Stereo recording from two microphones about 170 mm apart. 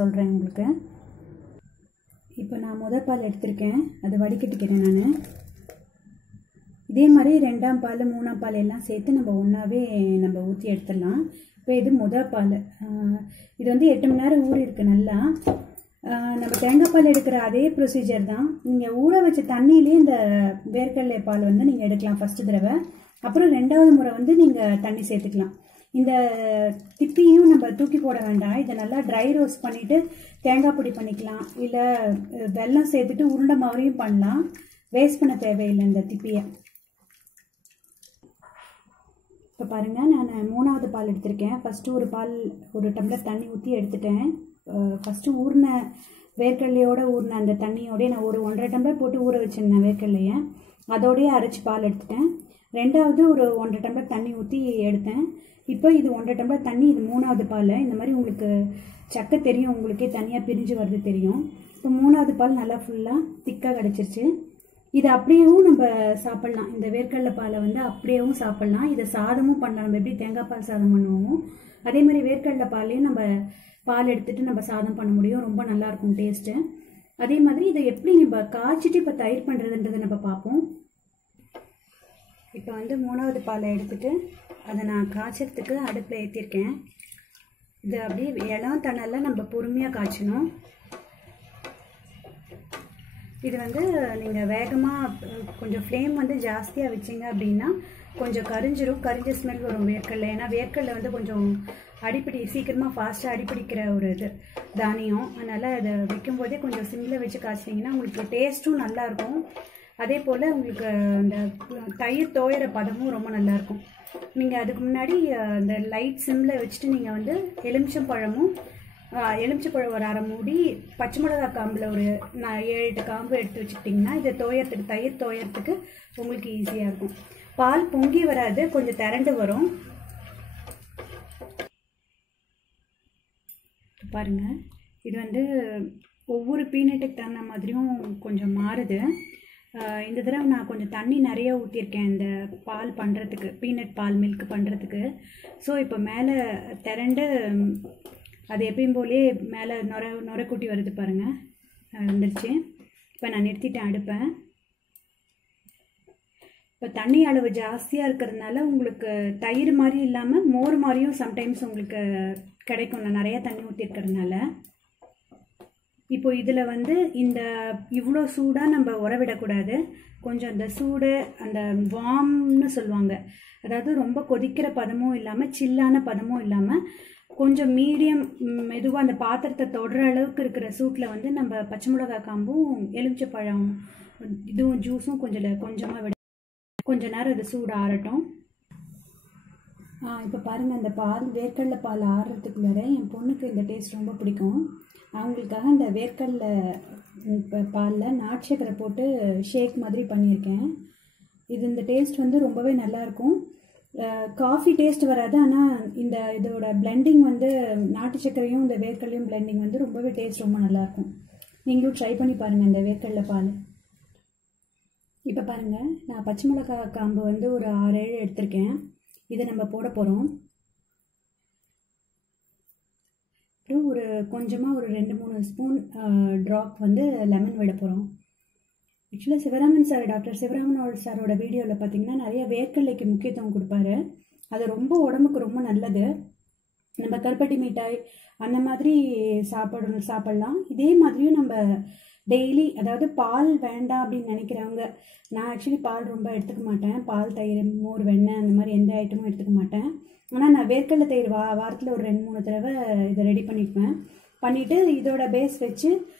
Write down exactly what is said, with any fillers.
சொல்கிறேன் உங்களுக்கு. இப்போ நான் முதல் பால் எடுத்திருக்கேன், அதை வடிகட்டிக்கிறேன் நான். இதே மாதிரி ரெண்டாம் பால் மூணாம் பால் எல்லாம் சேர்த்து நம்ம ஒன்றாவே நம்ம ஊற்றி எடுத்துடலாம். இப்போ இது முதல் பால், இது வந்து எட்டு மணி நேரம் ஊறி இருக்குது நல்லா. நம்ம தேங்காய் பால் எடுக்கிற அதே ப்ரொசீஜர் தான். நீங்கள் ஊற வச்ச தண்ணியிலே இந்த வேர்க்கடலை பால் வந்து நீங்கள் எடுக்கலாம் ஃபஸ்ட்டு தடவை. அப்புறம் ரெண்டாவது முறை வந்து நீங்கள் தண்ணி சேர்த்துக்கலாம். இந்த திப்பியும் நம்ம தூக்கி போட வேண்டாம். இதை நல்லா ட்ரை ரோஸ்ட் பண்ணிவிட்டு தேங்காய் பொடி பண்ணிக்கலாம், இல்லை வெல்லம் சேர்த்துட்டு உருண்டை மாதிரியும் பண்ணலாம். வேஸ்ட் பண்ண தேவையில்லை இந்த திப்பியை. இப்போ பாருங்கள், நான் மூணாவது பால் எடுத்திருக்கேன். ஃபஸ்ட்டு ஒரு பால் ஒரு டம்ளர் தண்ணி ஊற்றி எடுத்துட்டேன். ஃபஸ்ட்டு ஊறின வேர்க்கடலையோடு ஊறின அந்த தண்ணியோடய நான் ஒரு ஒன்றரை டம்ளர் போட்டு ஊற வச்சுருந்தேன் வேர்க்கடலையை. அதோடையே அரைச்சி பால் எடுத்துட்டேன். ரெண்டாவது ஒரு ஒன்றரை டம்ளர் தண்ணி ஊற்றி எடுத்தேன். இப்போ இது ஒன்றரை டம்ளர் தண்ணி, இது மூணாவது பால். இந்த மாதிரி உங்களுக்கு சக்கை தெரியும், உங்களுக்கே தனியாக பிரிஞ்சு வருது தெரியும். இப்போ மூணாவது பால் நல்லா ஃபுல்லாக திக்காக கிடச்சிருச்சு. இது அப்படியேவும் நம்ம சாப்பிட்லாம். இந்த வேர்க்கடலை பாலை வந்து அப்படியேவும் சாப்பிட்லாம். இதை சாதமும் பண்ணலாம். நம்ம எப்படி தேங்காய் பால் சாதம் பண்ணுவோமோ அதே மாதிரி வேர்க்கடலை பாலையும் நம்ம பால் எடுத்துகிட்டு நம்ம சாதம் பண்ண முடியும். ரொம்ப நல்லாயிருக்கும் டேஸ்ட்டு. அதே மாதிரி இதை எப்படி நம்ம காய்ச்சிட்டு இப்போ தயிர் பண்ணுறதுன்றதை நம்ம பார்ப்போம். இப்போ வந்து மூணாவது பாலை எடுத்துகிட்டு அதை நான் காய்ச்சறதுக்கு அடுப்பில் ஏற்றிருக்கேன். இது அப்படியே இளம் தணலில் நம்ம பொறுமையாக காய்ச்சணும். இது வந்து நீங்கள் வேகமாக கொஞ்சம் ஃப்ளேம் வந்து ஜாஸ்தியாக வச்சிங்க அப்படின்னா கொஞ்சம் கரிஞ்சிரும், கரிஞ்ச ஸ்மெல் வரும் வேர்க்கடலை. ஏன்னா வேர்க்கடலை வந்து கொஞ்சம் அடிப்பிடி சீக்கிரமாக ஃபாஸ்ட்டாக அடிப்பிடிக்கிற ஒரு இது தானியம். அதனால் அதை வைக்கும்போதே கொஞ்சம் சிம்மில் வச்சு காய்ச்சிங்கன்னா உங்களுக்கு டேஸ்ட்டும் நல்லாயிருக்கும். அதே போல் உங்களுக்கு அந்த தயிர் தோயிற பதமும் ரொம்ப நல்லாயிருக்கும். நீங்கள் அதுக்கு முன்னாடி அந்த லைட் சிம்மில் வச்சுட்டு நீங்கள் வந்து எலுமிச்சம் பழமும் எலுமிச்சப்பழம் ஒரு அரை மூடி, பச்சை மிளகா காம்பில் ஒரு நான் ஏழு எட்டு காம்பு எடுத்து வச்சுக்கிட்டிங்கன்னா இதை தோயறதுக்கு தயிர் தோயறதுக்கு உங்களுக்கு ஈஸியாக இருக்கும். பால் பொங்கி வராது, கொஞ்சம் திரண்டு வரும். பாருங்கள், இது வந்து ஒவ்வொரு பீனட்டுக்கு தகுந்த மாதிரியும் கொஞ்சம் மாறுது. இந்த தடவை நான் கொஞ்சம் தண்ணி நிறைய ஊற்றிருக்கேன் இந்த பால் பண்ணுறதுக்கு, பீனட் பால் மில்க் பண்ணுறதுக்கு. ஸோ இப்போ மேலே திரண்டு அது எப்பயும் போலே மேலே நொர நொரக்குட்டி வருது பாருங்கள், வந்துடுச்சு. இப்போ நான் நிறுத்திட்டேன் அடுப்பேன். இப்போ தண்ணி அளவு ஜாஸ்தியாக இருக்கிறதுனால உங்களுக்கு தயிர் மாதிரி இல்லாமல் மோர் மாதிரியும் சம்டைம்ஸ் உங்களுக்கு கிடைக்கும், நான் நிறையா தண்ணி ஊற்றிருக்கிறதுனால. இப்போ இதில் வந்து இந்த இவ்வளோ சூடாக நம்ம உரவிடக்கூடாது. கொஞ்சம் அந்த சூடு அந்த வார்ம்னு சொல்லுவாங்க, அதாவது ரொம்ப கொதிக்கிற பதமும் இல்லாமல் சில்லான பதமும் இல்லாமல் கொஞ்சம் மீடியம் மெதுவாக அந்த பாத்திரத்தை தொடுற அளவுக்கு இருக்கிற சூட்டில் வந்து நம்ம பச்சை மிளகா காம்பும் எலுமிச்சப்பழம் இதுவும் ஜூஸும் கொஞ்சம் கொஞ்சமாக விட கொஞ்ச நேரம் இது சூடு ஆறட்டும். இப்போ பாருங்கள், அந்த பால் வேர்க்கடலை பால் ஆறுறதுக்குள்ளே என் பொண்ணுக்கு இந்த டேஸ்ட் ரொம்ப பிடிக்கும். அவங்களுக்காக இந்த வேர்க்கடலை இப்போ பாலில் நாட்டு சக்கரை போட்டு ஷேக் மாதிரி பண்ணியிருக்கேன். இது இந்த டேஸ்ட் வந்து ரொம்பவே நல்லாயிருக்கும். காஃபி டேஸ்ட் வராது, ஆனால் இந்த இதோட பிளெண்டிங் வந்து நாட்டு சக்கரையும் இந்த வேர்க்கடலையும் பிளெண்டிங் வந்து ரொம்பவே டேஸ்ட் ரொம்ப நல்லாயிருக்கும். நீங்களும் ட்ரை பண்ணி பாருங்கள் இந்த வேர்க்கடலை பால். இப்போ பாருங்கள், நான் பச்சை மிளகா காம்பு வந்து ஒரு ஆறு ஏழு எடுத்திருக்கேன். இதை நம்ம போட போகிறோம். அப்புறம் ஒரு கொஞ்சமாக ஒரு ரெண்டு மூணு ஸ்பூன் ட்ராப் வந்து லெமன் விட போகிறோம். ஆக்சுவலாக சிவராமன் சார், டாக்டர் சிவராமன் சாரோட வீடியோவில் பார்த்தீங்கன்னா நிறைய வேர்க்கடலைக்கு முக்கியத்துவம் கொடுப்பாரு. அது ரொம்ப உடம்புக்கு ரொம்ப நல்லது. நம்ம கருப்பட்டி மிட்டாய் அந்த மாதிரி சாப்பிடணும் சாப்பிட்லாம். இதே மாதிரியும் நம்ம டெய்லி, அதாவது பால் வேண்டாம் அப்படின்னு நினைக்கிறவங்க, நான் ஆக்சுவலி பால் ரொம்ப எடுத்துக்க மாட்டேன், பால் தயிர் மோர் வெண்ணெய் அந்த மாதிரி எந்த ஐட்டமும் எடுத்துக்க மாட்டேன். ஆனால் நான் வேர்க்கடலை தயிர் வா வாரத்தில் ஒரு ரெண்டு மூணு தடவை இதை ரெடி பண்ணிக்குவேன். பண்ணிவிட்டு இதோட பேஸ் வச்சு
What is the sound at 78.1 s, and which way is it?
A woman's voice, 40° right (ahead or behind).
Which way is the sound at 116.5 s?
15° right (ahead or behind).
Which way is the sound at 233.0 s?
40° right (ahead or behind).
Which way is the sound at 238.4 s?
40° right (ahead or behind).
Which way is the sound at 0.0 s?
Centre (ahead or behind).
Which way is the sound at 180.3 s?
25° right (ahead or behind).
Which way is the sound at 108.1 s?
15° right (ahead or behind).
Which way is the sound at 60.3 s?
55° right (ahead or behind).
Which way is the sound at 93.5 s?
15° right (ahead or behind).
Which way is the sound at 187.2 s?
20° right (ahead or behind).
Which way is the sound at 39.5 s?
50° right (ahead or behind).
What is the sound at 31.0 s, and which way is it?
Speech, 30° right (ahead or behind).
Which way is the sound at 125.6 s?
25° right (ahead or behind).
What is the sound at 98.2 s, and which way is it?
A woman's voice, 20° right (ahead or behind).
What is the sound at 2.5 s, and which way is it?
A woman's voice, 30° right (ahead or behind).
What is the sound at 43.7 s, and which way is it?
A woman's voice, 45° right (ahead or behind).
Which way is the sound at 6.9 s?
25° right (ahead or behind).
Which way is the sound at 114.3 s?
15° right (ahead or behind).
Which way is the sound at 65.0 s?
50° right (ahead or behind).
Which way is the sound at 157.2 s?
10° right (ahead or behind).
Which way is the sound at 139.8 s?
10° right (ahead or behind).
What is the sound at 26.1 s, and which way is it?
Speech, 30° right (ahead or behind).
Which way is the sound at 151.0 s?
5° right (ahead or behind).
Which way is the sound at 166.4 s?
5° right (ahead or behind).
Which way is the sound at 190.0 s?
30° right (ahead or behind).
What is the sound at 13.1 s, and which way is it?
A woman's voice, 30° right (ahead or behind).